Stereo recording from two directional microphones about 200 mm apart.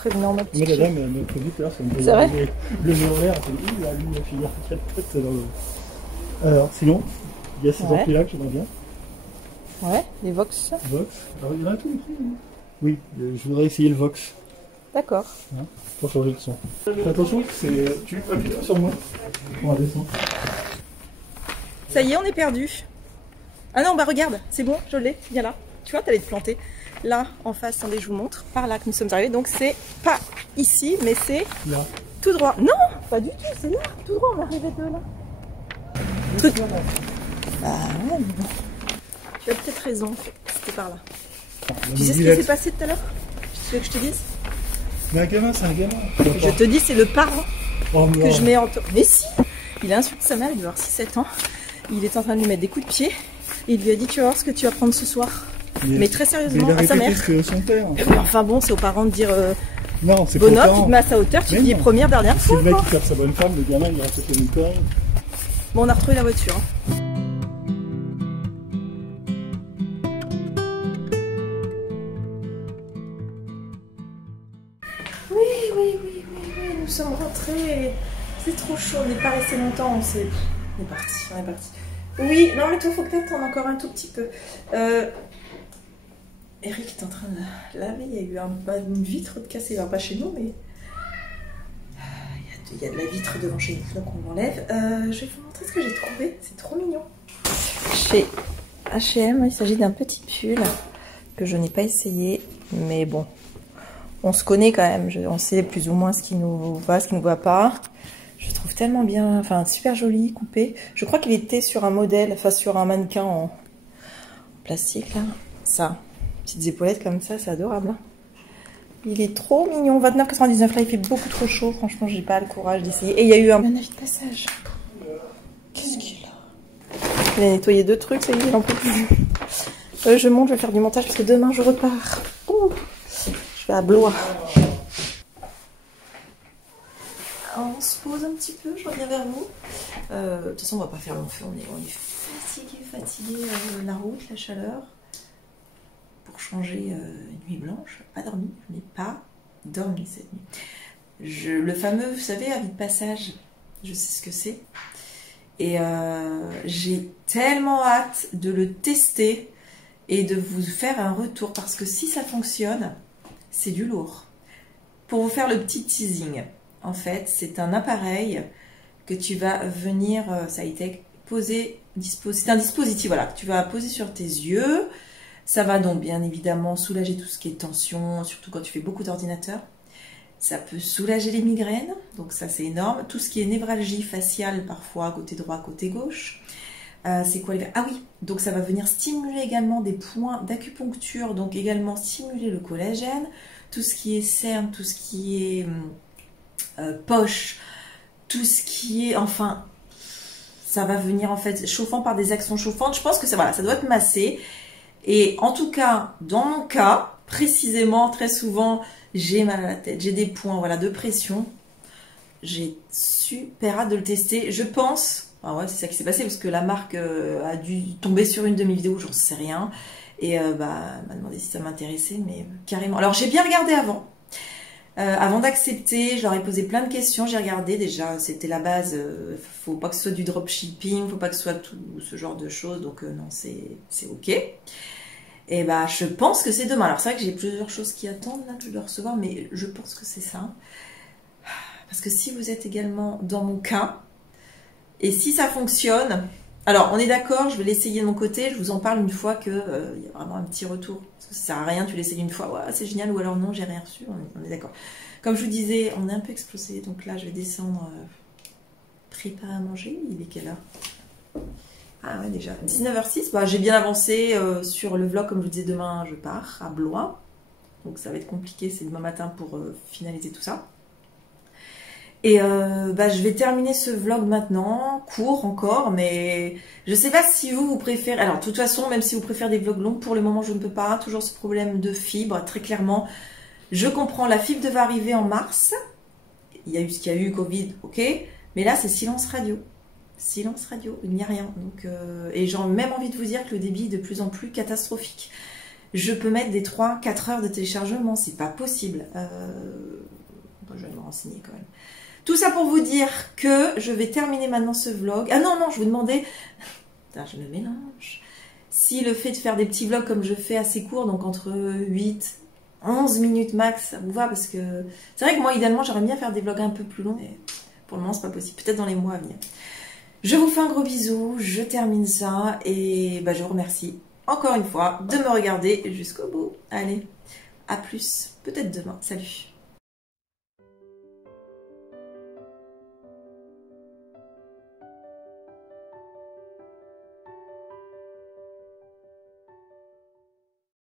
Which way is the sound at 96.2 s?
Centre (ahead or behind).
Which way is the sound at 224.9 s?
Centre (ahead or behind).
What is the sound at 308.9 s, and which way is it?
A woman's voice, centre (ahead or behind).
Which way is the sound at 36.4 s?
15° left (ahead or behind).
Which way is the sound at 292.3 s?
5° left (ahead or behind).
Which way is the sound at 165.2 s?
Centre (ahead or behind).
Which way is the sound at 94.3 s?
Centre (ahead or behind).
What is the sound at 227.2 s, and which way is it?
Speech, centre (ahead or behind).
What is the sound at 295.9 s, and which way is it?
A woman's voice, centre (ahead or behind).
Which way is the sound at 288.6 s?
Centre (ahead or behind).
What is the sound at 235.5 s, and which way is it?
Speech, centre (ahead or behind).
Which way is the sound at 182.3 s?
Centre (ahead or behind).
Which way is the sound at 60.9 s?
5° left (ahead or behind).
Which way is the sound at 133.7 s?
10° left (ahead or behind).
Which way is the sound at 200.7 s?
Centre (ahead or behind).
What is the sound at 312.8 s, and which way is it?
A woman's voice, centre (ahead or behind).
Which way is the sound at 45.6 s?
60° right (ahead or behind).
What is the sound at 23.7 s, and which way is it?
A woman's voice, centre (ahead or behind).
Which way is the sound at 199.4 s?
Centre (ahead or behind).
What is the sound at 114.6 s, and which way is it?
Speech, 5° left (ahead or behind).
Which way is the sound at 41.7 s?
Centre (ahead or behind).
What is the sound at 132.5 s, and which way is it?
Dog, 20° left (ahead or behind).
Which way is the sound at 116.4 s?
Centre (ahead or behind).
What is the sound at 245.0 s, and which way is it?
Speech, centre (ahead or behind).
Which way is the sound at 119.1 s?
15° right (ahead or behind).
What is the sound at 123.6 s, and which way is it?
Speech, 10° left (ahead or behind).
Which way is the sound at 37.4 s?
15° left (ahead or behind).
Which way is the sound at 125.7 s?
15° left (ahead or behind).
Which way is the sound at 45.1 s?
60° right (ahead or behind).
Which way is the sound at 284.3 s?
Centre (ahead or behind).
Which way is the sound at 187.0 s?
Centre (ahead or behind).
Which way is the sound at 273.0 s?
Centre (ahead or behind).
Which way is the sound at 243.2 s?
Centre (ahead or behind).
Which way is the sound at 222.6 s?
Centre (ahead or behind).